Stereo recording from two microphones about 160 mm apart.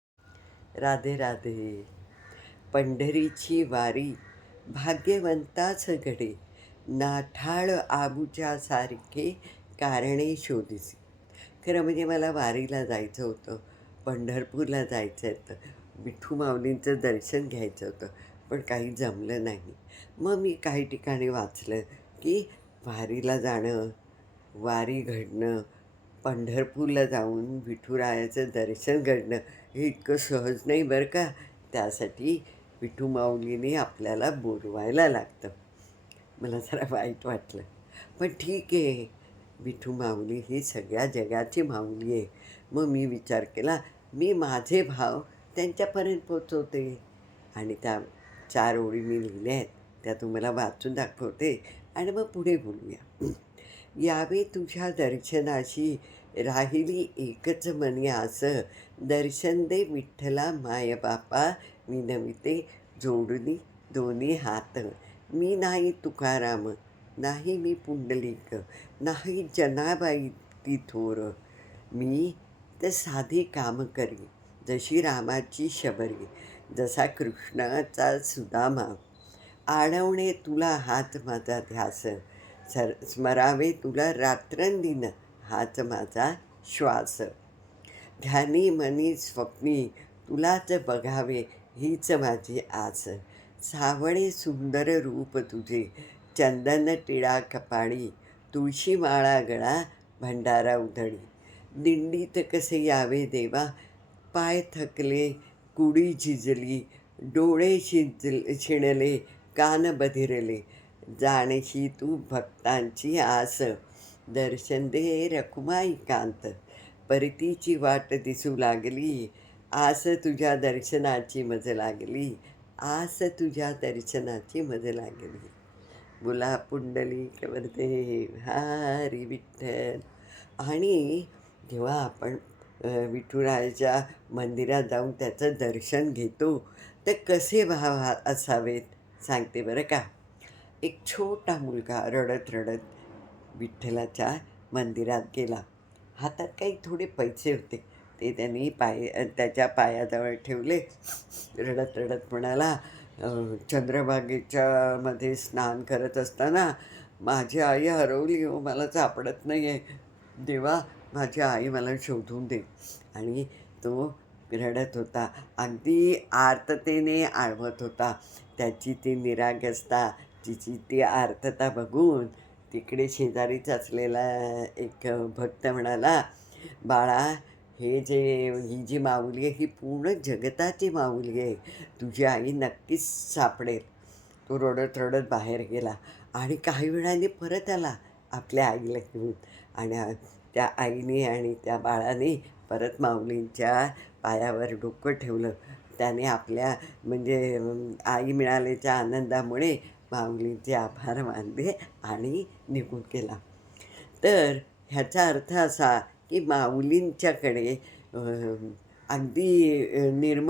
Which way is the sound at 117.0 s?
15° left (ahead or behind).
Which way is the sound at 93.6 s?
20° left (ahead or behind).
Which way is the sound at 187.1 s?
20° left (ahead or behind).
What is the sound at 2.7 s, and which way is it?
Speech, 20° left (ahead or behind).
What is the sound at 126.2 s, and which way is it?
Speech, 15° left (ahead or behind).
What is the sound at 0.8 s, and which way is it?
Speech, 15° left (ahead or behind).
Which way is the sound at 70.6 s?
20° left (ahead or behind).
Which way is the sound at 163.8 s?
20° left (ahead or behind).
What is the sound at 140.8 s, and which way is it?
Speech, 20° left (ahead or behind).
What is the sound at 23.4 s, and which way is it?
Speech, 15° left (ahead or behind).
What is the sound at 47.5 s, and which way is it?
A man's voice, 15° left (ahead or behind).